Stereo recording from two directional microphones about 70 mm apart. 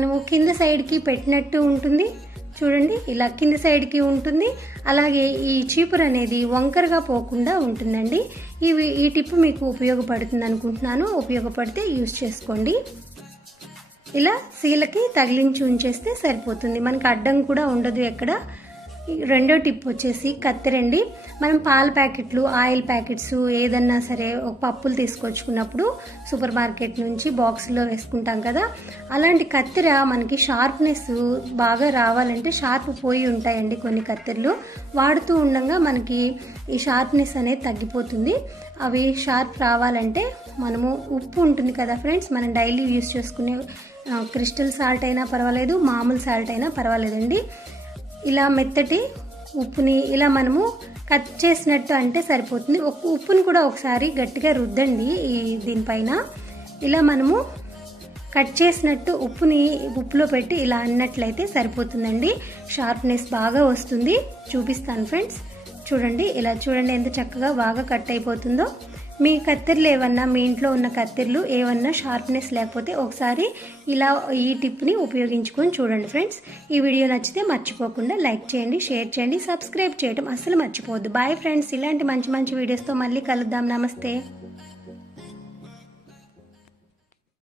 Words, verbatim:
మనము కింద సైడ్ కి పెట్టినట్టు ఉంటుంది చూడండి, ఇలా కింద సైడ్ కి ఉంటుంది. అలాగే ఈ చీపురు అనేది వంకరగా పోకుండా ఉంటుందండి. ఇవి ఈ టిప్ మీకు ఉపయోగపడుతుంది అనుకుంటున్నాను. ఉపయోగపడితే యూజ్ చేసుకోండి. ఇలా సీలకి తగిలించి ఉంచేస్తే సరిపోతుంది, మనకి అడ్డం కూడా ఉండదు ఎక్కడ. రెండో టిప్ వచ్చేసి కత్తెరండి. మనం పాల ప్యాకెట్లు, ఆయిల్ ప్యాకెట్స్ ఏదన్నా సరే ఒక పప్పులు తీసుకొచ్చుకున్నప్పుడు సూపర్ మార్కెట్ నుంచి బాక్స్లో వేసుకుంటాం కదా, అలాంటి కత్తెర మనకి షార్ప్నెస్ బాగా రావాలంటే షార్ప్ పోయి ఉంటాయండి కొన్ని కత్తెరలు. వాడుతూ ఉండగా మనకి ఈ షార్ప్నెస్ అనేది తగ్గిపోతుంది. అవి షార్ప్ రావాలంటే మనము ఉప్పు ఉంటుంది కదా ఫ్రెండ్స్, మనం డైలీ యూజ్ చేసుకునే క్రిస్టల్ సాల్ట్ అయినా పర్వాలేదు, మామూలు సాల్ట్ అయినా పర్వాలేదండి. ఇలా మెత్తటి ఉప్పుని ఇలా మనము కట్ చేసినట్టు అంటే సరిపోతుంది. ఒక ఉప్పుని కూడా ఒకసారి గట్టిగా రుద్దండి ఈ దీనిపైన. ఇలా మనము కట్ చేసినట్టు ఉప్పుని ఉప్పులో పెట్టి ఇలా అన్నట్లయితే సరిపోతుందండి. షార్ప్నెస్ బాగా వస్తుంది. చూపిస్తాను ఫ్రెండ్స్, చూడండి. ఇలా చూడండి ఎంత చక్కగా బాగా కట్ అయిపోతుందో. మీ కత్తెరలు ఏమన్నా, మీ ఇంట్లో ఉన్న కత్తెరలు ఏమన్నా షార్ప్నెస్ లేకపోతే ఒకసారి ఇలా ఈ టిప్ని ఉపయోగించుకొని చూడండి ఫ్రెండ్స్. ఈ వీడియో నచ్చితే మర్చిపోకుండా లైక్ చేయండి, షేర్ చేయండి, సబ్స్క్రైబ్ చేయడం అస్సలు మర్చిపోవద్దు. బాయ్ ఫ్రెండ్స్, ఇలాంటి మంచి మంచి వీడియోస్తో మళ్ళీ కలుద్దాం. నమస్తే.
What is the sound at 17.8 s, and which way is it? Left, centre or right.
A woman's voice, right.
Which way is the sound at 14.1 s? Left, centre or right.
Right.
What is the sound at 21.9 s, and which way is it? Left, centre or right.
A woman's voice, right.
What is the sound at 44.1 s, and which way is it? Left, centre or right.
A woman's voice, right.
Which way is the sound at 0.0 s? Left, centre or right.
Right.